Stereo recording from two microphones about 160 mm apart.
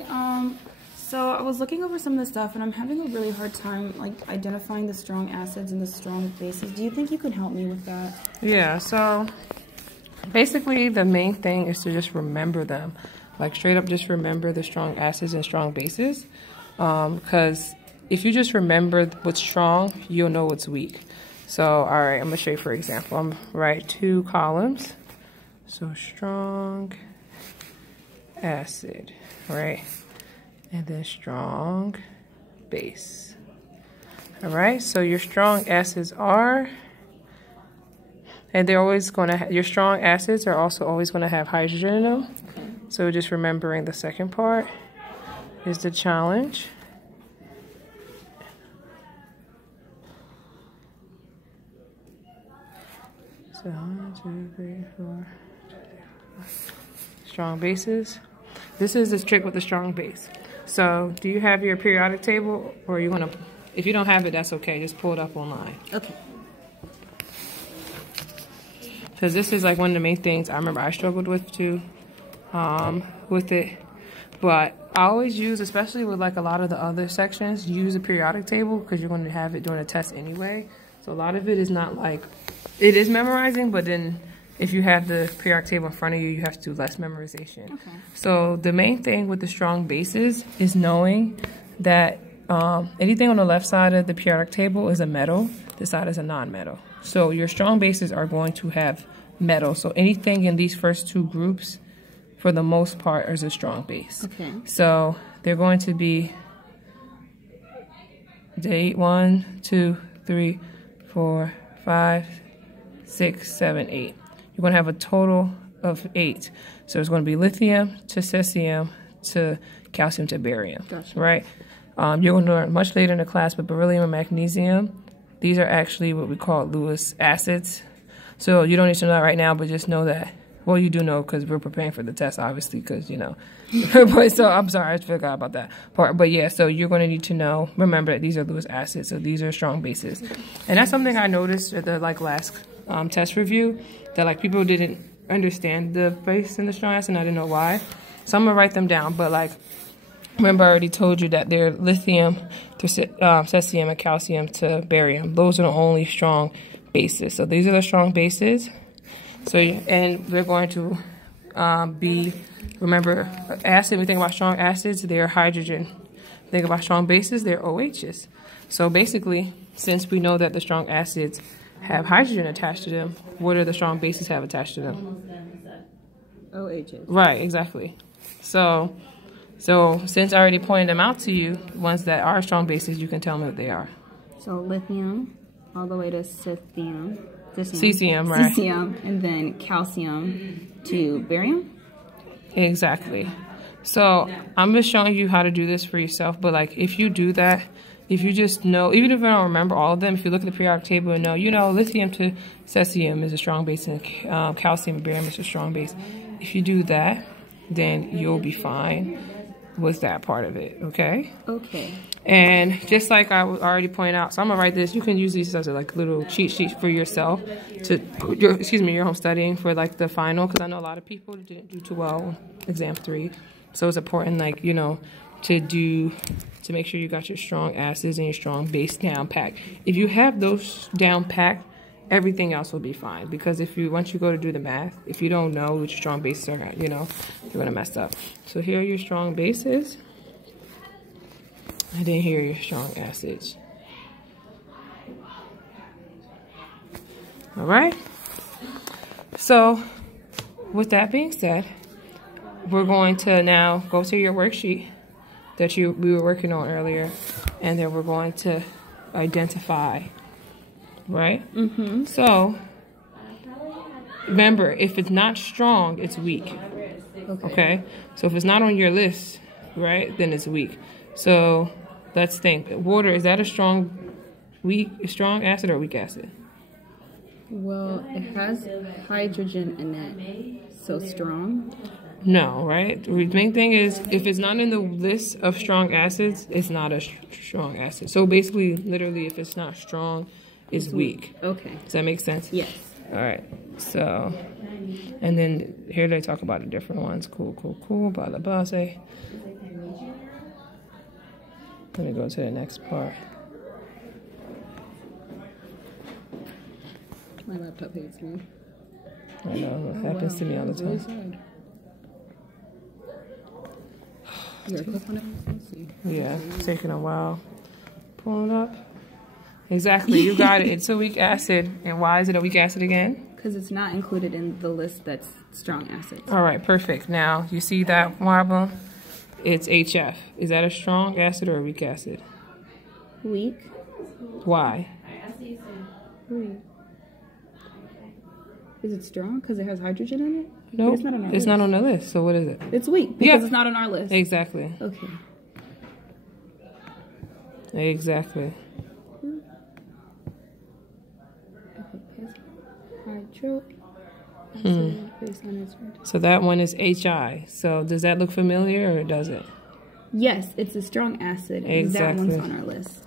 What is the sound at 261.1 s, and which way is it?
Speech, 40° left (ahead or behind).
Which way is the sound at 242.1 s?
35° left (ahead or behind).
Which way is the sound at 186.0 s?
25° left (ahead or behind).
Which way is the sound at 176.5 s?
25° left (ahead or behind).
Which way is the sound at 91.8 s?
25° left (ahead or behind).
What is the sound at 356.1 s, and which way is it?
Speech, 35° left (ahead or behind).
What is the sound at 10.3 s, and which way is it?
A woman's voice, 5° left (ahead or behind).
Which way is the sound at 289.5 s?
30° left (ahead or behind).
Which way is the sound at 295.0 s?
50° left (ahead or behind).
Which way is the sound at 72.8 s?
40° left (ahead or behind).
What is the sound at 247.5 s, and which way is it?
Speech, 20° left (ahead or behind).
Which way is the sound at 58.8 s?
30° left (ahead or behind).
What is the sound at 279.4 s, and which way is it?
Speech, 25° left (ahead or behind).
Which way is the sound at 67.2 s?
50° right (ahead or behind).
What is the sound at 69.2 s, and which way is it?
A woman's voice, 40° left (ahead or behind).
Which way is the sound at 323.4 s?
25° left (ahead or behind).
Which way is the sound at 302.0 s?
35° left (ahead or behind).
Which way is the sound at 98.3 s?
40° left (ahead or behind).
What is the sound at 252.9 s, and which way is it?
Speech, 55° left (ahead or behind).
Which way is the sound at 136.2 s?
25° left (ahead or behind).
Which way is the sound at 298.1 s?
40° left (ahead or behind).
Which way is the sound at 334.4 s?
35° left (ahead or behind).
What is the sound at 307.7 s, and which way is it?
Speech, 35° left (ahead or behind).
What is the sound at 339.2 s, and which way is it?
Speech, 40° left (ahead or behind).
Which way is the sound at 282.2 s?
45° left (ahead or behind).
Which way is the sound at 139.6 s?
25° left (ahead or behind).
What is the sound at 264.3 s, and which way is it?
Speech, 45° left (ahead or behind).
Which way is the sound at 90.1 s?
40° left (ahead or behind).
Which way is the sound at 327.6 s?
Centre (ahead or behind).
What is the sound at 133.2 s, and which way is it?
Speech, 25° left (ahead or behind).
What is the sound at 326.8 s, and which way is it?
Speech, 10° left (ahead or behind).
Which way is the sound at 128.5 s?
25° left (ahead or behind).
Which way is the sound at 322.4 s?
60° left (ahead or behind).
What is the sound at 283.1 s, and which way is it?
Speech, 50° left (ahead or behind).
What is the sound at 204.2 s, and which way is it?
Speech, 35° left (ahead or behind).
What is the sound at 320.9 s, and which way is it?
Speech, 25° left (ahead or behind).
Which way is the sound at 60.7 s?
20° left (ahead or behind).